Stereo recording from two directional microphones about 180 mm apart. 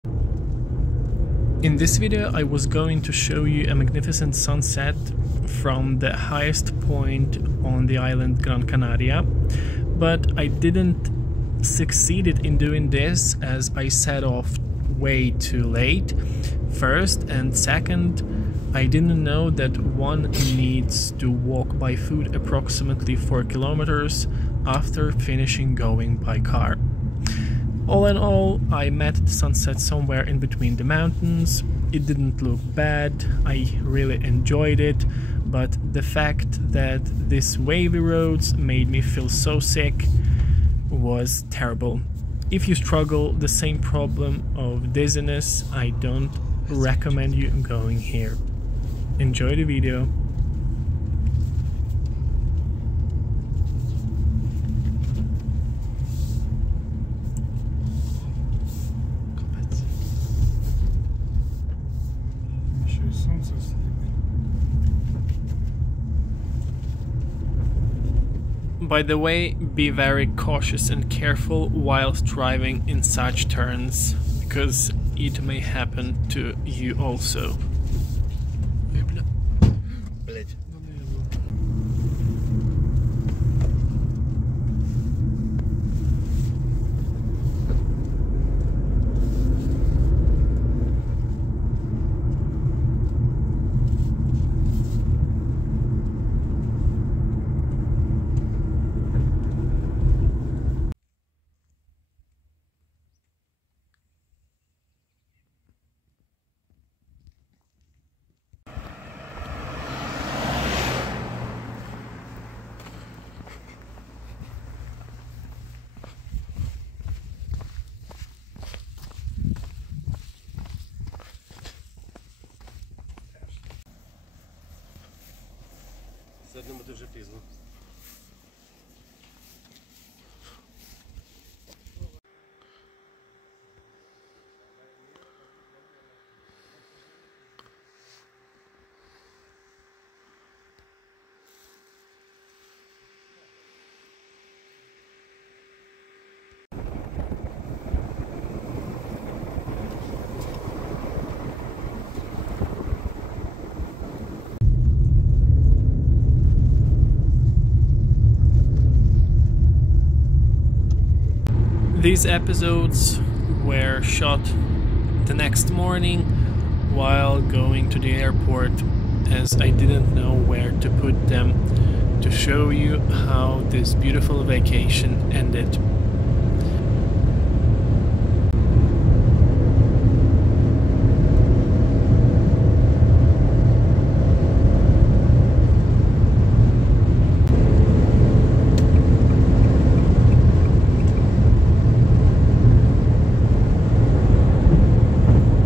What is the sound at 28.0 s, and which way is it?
Speech, 15° left (ahead or behind).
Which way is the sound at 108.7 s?
5° right (ahead or behind).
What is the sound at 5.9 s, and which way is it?
Speech, 10° left (ahead or behind).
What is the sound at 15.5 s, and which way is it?
Speech, 15° left (ahead or behind).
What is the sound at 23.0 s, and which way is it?
Speech, 10° left (ahead or behind).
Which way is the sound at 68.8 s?
5° left (ahead or behind).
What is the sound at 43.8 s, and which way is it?
Speech, 10° left (ahead or behind).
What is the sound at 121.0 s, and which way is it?
Walk, 5° right (ahead or behind).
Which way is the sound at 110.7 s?
30° right (ahead or behind).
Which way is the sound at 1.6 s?
20° left (ahead or behind).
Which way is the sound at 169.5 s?
5° left (ahead or behind).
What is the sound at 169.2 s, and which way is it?
Vehicle, 5° left (ahead or behind).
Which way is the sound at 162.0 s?
5° left (ahead or behind).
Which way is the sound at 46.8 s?
15° left (ahead or behind).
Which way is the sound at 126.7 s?
25° right (ahead or behind).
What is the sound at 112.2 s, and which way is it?
Vehicle, 5° left (ahead or behind).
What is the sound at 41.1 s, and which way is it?
Speech, 10° left (ahead or behind).